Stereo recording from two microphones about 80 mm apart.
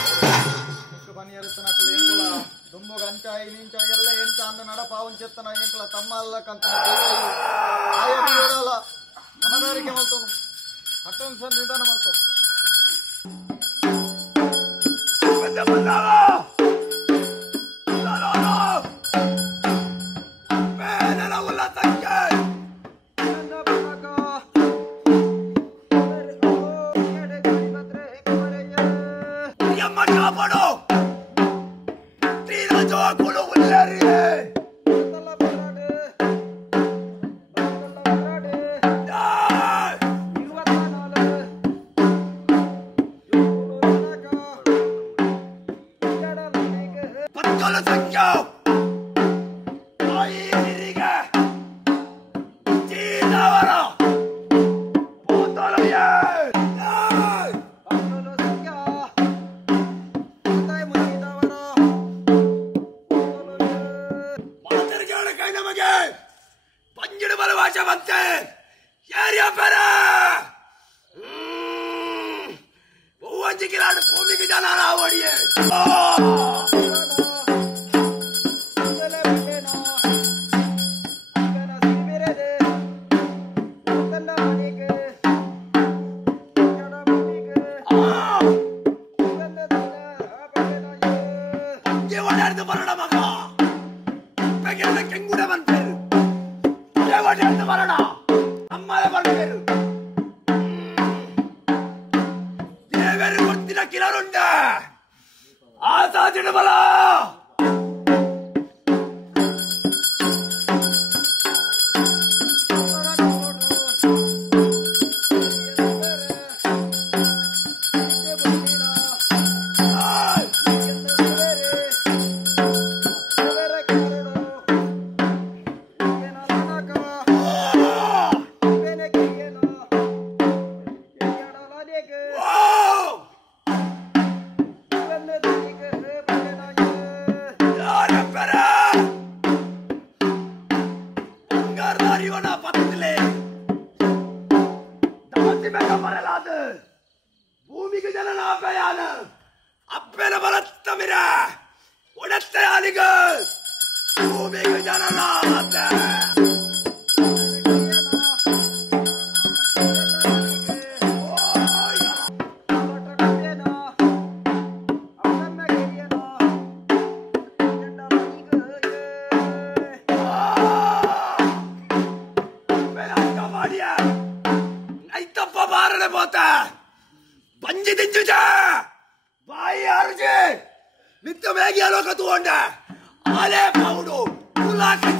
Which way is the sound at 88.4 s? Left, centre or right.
Right.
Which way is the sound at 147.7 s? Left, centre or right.
Centre.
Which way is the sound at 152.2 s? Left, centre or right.
Centre.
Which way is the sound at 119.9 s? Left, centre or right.
Centre.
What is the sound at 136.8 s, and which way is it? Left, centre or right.
Tabla, centre.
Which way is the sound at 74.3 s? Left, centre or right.
Centre.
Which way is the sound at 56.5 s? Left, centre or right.
Right.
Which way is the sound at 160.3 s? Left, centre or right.
Left.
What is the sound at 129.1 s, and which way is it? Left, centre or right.
Drum, centre.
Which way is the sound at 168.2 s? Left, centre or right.
Centre.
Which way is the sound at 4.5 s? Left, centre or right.
Centre.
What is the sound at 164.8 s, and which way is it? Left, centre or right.
Music, centre.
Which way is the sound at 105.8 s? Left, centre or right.
Centre.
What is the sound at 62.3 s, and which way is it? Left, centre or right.
Music, centre.